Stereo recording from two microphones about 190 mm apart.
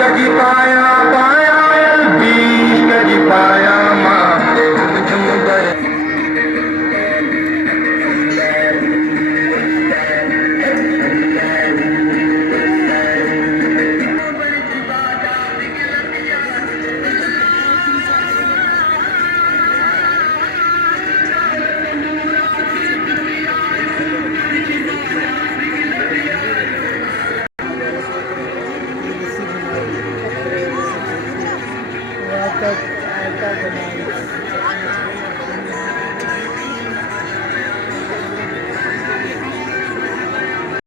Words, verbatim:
di paya paya elbi di paya ma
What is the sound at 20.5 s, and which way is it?
Music, 60° right (ahead or behind).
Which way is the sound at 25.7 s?
60° right (ahead or behind).